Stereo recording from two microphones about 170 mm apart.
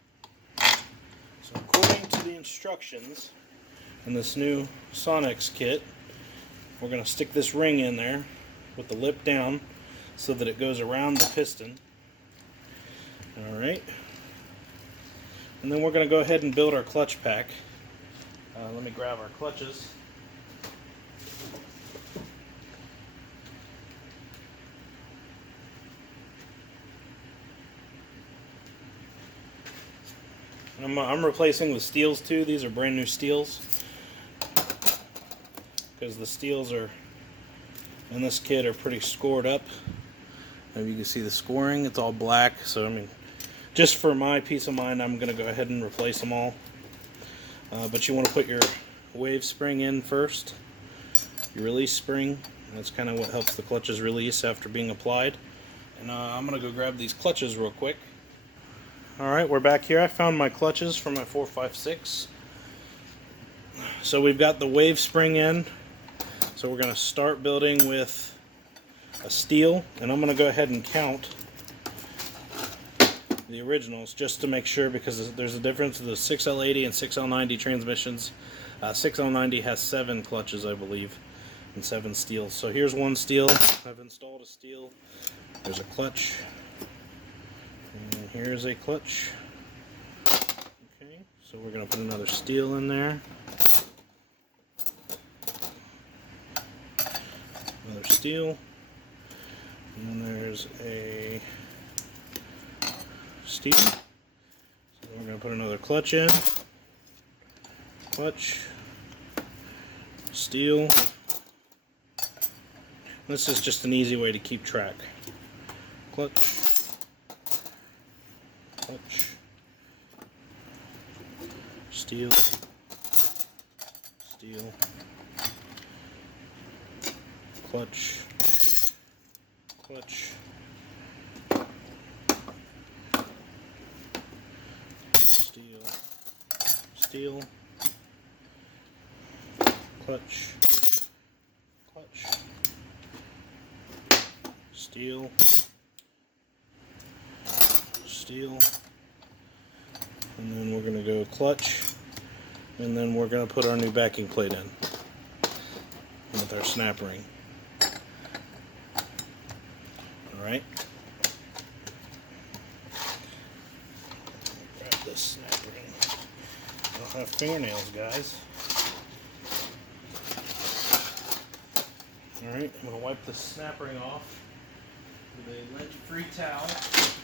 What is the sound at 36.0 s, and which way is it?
Speech, 40° right (ahead or behind).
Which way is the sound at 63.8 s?
40° right (ahead or behind).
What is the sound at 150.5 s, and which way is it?
Speech, 40° right (ahead or behind).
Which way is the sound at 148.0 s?
35° right (ahead or behind).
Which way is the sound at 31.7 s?
40° right (ahead or behind).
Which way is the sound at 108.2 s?
35° right (ahead or behind).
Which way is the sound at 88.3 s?
35° right (ahead or behind).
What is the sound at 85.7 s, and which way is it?
Speech, 35° right (ahead or behind).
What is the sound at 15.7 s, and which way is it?
Speech, 35° right (ahead or behind).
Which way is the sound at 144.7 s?
35° right (ahead or behind).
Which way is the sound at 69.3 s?
40° right (ahead or behind).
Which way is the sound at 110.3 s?
35° right (ahead or behind).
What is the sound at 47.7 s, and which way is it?
Speech, 35° right (ahead or behind).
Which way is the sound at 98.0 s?
35° right (ahead or behind).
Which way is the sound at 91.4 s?
35° right (ahead or behind).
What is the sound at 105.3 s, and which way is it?
Speech, 35° right (ahead or behind).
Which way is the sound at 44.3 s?
35° right (ahead or behind).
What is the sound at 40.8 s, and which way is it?
Speech, 20° right (ahead or behind).